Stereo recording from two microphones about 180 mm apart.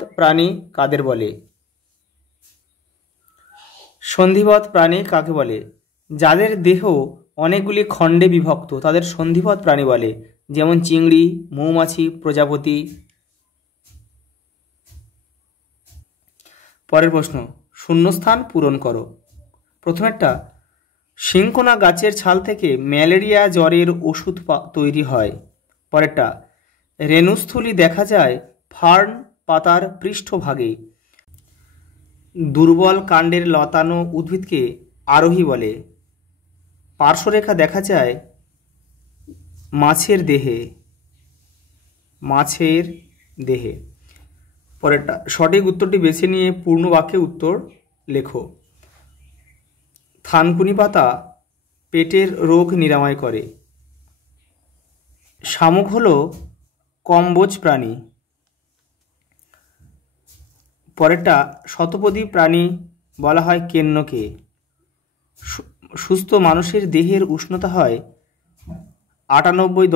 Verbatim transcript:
প্রাণী কাদের বলে? সন্ধিবদ্ধ প্রাণী কাকে বলে? যাদের দেহ অনেকগুলি খণ্ডে বিভক্ত তাদের সন্ধিবদ্ধ প্রাণী বলে, যেমন চিংড়ি, মৌমাছি, প্রজাপতি। পরের প্রশ্ন, শূন্যস্থান পূরণ করো। প্রথমেরটা, সিংকোনা গাছের ছাল থেকে ম্যালেরিয়া জ্বরের ওষুধ তৈরি হয়। পরেরটা, রেণুস্থলী দেখা যায় ফার্ন পাতার পৃষ্ঠভাগে। দুর্বল কাণ্ডের লতানো উদ্ভিদকে আরোহী বলে। পার্শ্বরেখা দেখা যায় মাছের দেহে মাছের দেহে পরেরটা, সঠিক উত্তরটি বেছে নিয়ে পূর্ণ বাক্যে উত্তর লেখো। থানকুনি পাতা পেটের রোগ নিরাময় করে। শামুক হলো কম্বোজ প্রাণী। পরেরটা, শতপদী প্রাণী বলা হয় কেন্নকে। সুস্থ মানুষের দেহের উষ্ণতা হয় আটানব্বই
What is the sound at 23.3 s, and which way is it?
Speech, 50° left (ahead or behind).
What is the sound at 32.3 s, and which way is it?
Speech, 50° left (ahead or behind).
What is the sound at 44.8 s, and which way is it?
Speech, 50° left (ahead or behind).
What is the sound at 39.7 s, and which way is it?
Speech, 50° left (ahead or behind).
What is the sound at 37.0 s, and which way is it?
Speech, 50° left (ahead or behind).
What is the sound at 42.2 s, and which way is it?
Speech, 50° left (ahead or behind).